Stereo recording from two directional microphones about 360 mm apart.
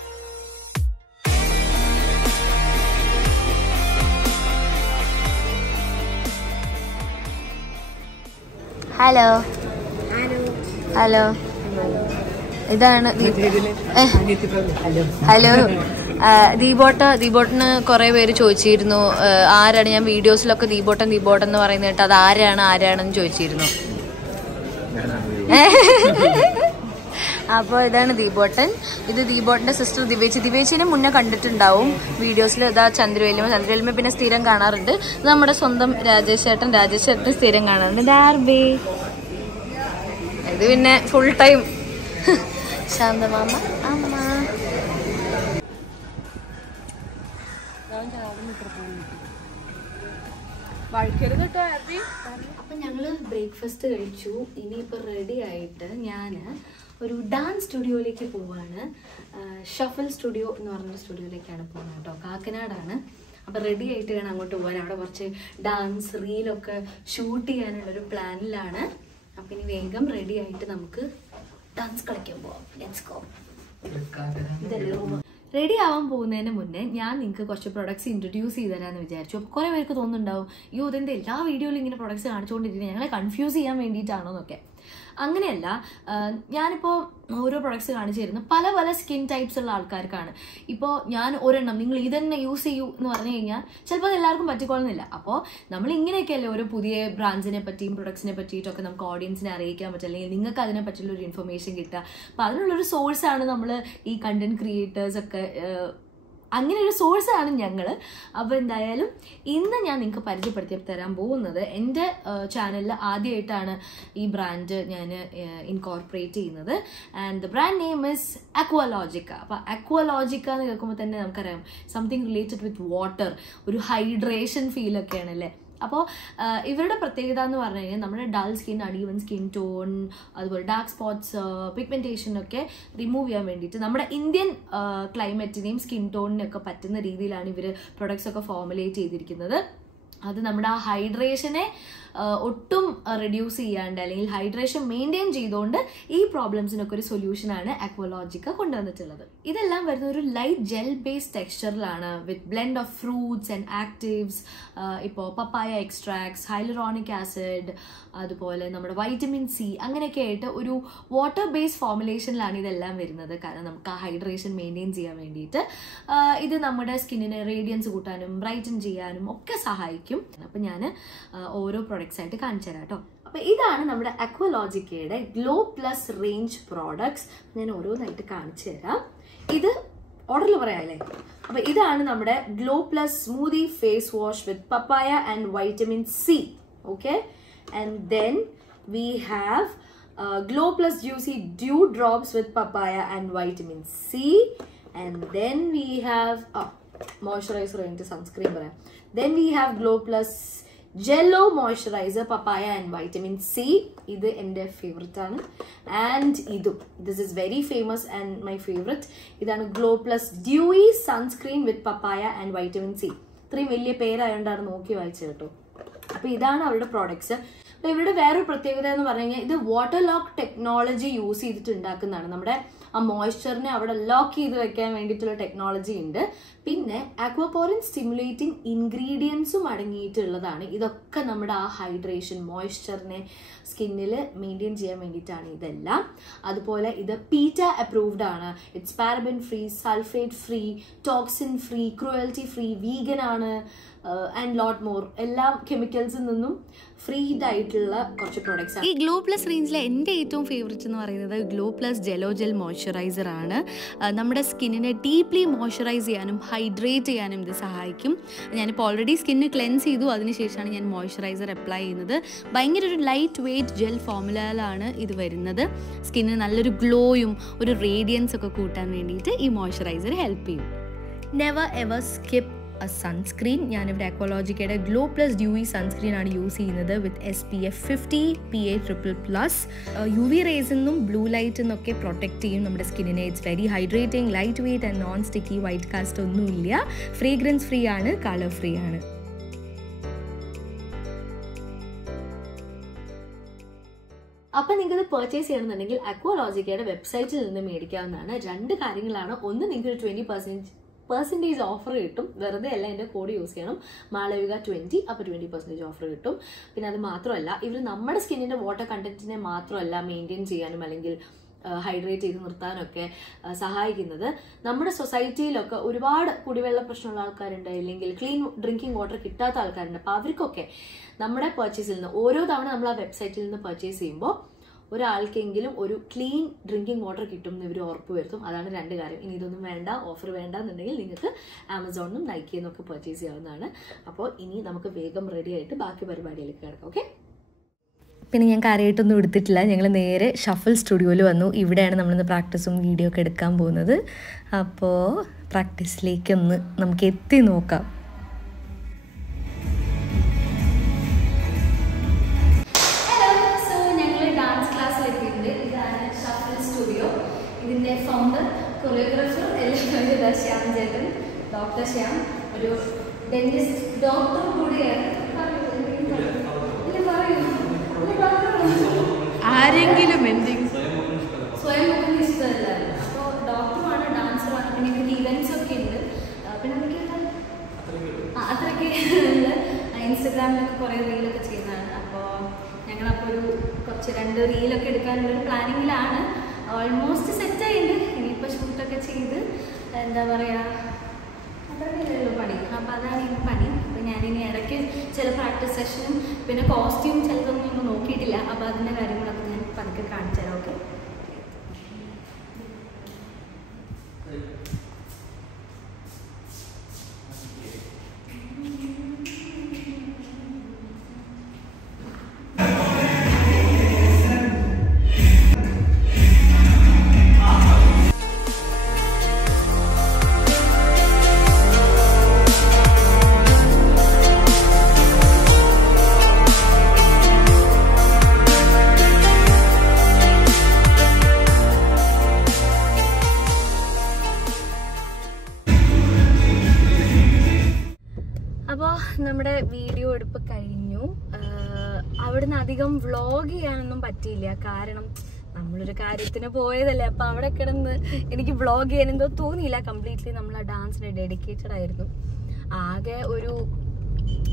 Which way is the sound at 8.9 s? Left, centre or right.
Centre.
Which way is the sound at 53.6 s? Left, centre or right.
Centre.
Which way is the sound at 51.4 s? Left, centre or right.
Centre.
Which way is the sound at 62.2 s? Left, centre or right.
Centre.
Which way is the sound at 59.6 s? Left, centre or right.
Centre.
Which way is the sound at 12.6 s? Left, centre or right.
Centre.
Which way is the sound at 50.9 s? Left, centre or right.
Centre.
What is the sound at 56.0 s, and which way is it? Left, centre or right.
Speech, centre.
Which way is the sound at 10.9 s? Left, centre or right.
Centre.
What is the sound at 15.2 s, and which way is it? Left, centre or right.
A woman's voice, centre.